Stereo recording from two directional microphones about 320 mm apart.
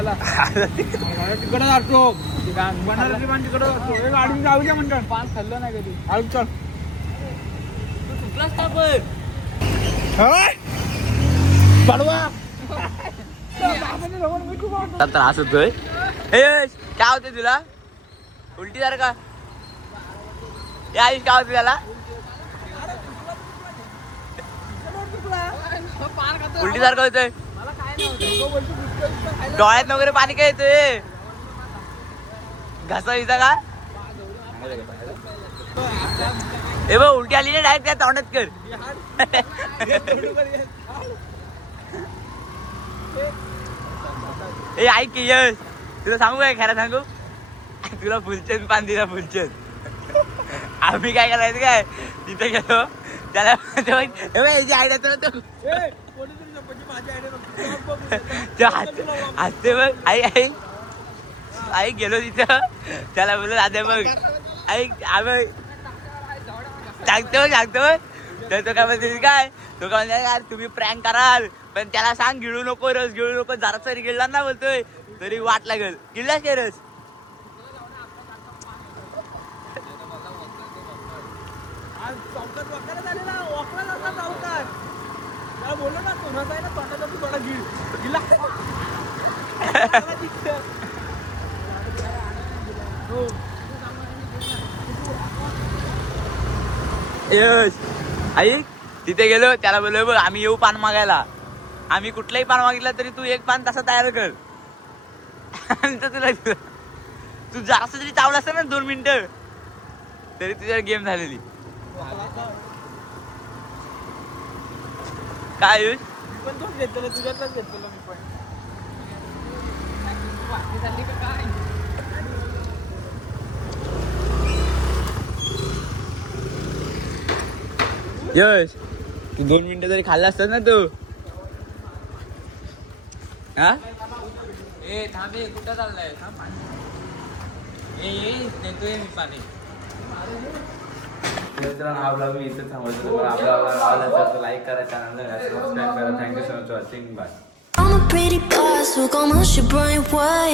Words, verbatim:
तिकडे जातो तिकडे गाडी जाऊ द्या म्हणतात पान खाल्लं नाही कधी आळू चल तुटलाच तापत त्रास होतोय काय होते तुला उलटी जर का या आयुष काय होते त्याला उलटी सारखं होतंय डोळ्यात वगैरे पाणी काय येतोय घासा विसा का ए बघ उलटी आली ना डायरेक्ट त्या तोंडात कर ए ऐक की यश तुला सांगू काय खरं सांगू तुला फुलचंद पान दिला फुलचंद आम्ही काय करायचं काय तिथे गेलो त्याला हसते बघ आई आई आई गेलो तिथं त्याला बोलत आते बघ आई आम्ही सांगतो बघ सांगतो बघ तर तो काय म्हणते काय तो काय म्हणते यार तुम्ही प्रँक कराल पण त्याला सांग गिळू नको रस गिळू नको जरा तरी गिळला ना बोलतोय तरी वाट लागेल गिळलाच काय रस यश आई तिथे गेलो त्याला बोललो बघ आम्ही येऊ पान मागायला आम्ही कुठलंही पान मागितलं तरी तू एक पान तसं तयार कर तुला तू जास्त तरी चावला असतं ना दोन मिनिटं तरी तुझ्या गेम झालेली काय युष पण तोच घेतलं तुझ्यातच घेतलं मी पण काय यश तू दोन मिनिटं तरी खाल्ला असतात ना तू हा ए थांबे कुठं चाललाय नेतोय मी पाणी हा ब्लॉग मी इथं थांबवतो आपला आवडला तर लाईक करा चॅनलला सबस्क्राईब करा thank you so much watching bye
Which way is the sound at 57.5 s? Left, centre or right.
Centre.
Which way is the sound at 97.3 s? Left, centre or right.
Centre.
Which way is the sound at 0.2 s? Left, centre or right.
Centre.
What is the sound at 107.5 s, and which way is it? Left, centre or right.
A man's voice, centre.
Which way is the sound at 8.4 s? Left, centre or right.
Left.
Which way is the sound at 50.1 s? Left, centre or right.
Right.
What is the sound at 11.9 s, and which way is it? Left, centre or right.
Speech, centre.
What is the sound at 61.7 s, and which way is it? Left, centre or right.
Speech, centre.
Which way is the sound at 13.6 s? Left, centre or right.
Centre.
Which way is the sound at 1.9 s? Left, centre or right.
Left.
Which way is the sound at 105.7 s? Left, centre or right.
Centre.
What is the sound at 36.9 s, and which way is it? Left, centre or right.
Speech, centre.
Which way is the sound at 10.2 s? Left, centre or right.
Left.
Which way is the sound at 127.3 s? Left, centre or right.
Left.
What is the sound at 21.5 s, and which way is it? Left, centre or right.
Speech, centre.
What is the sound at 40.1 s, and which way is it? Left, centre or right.
Speech, right.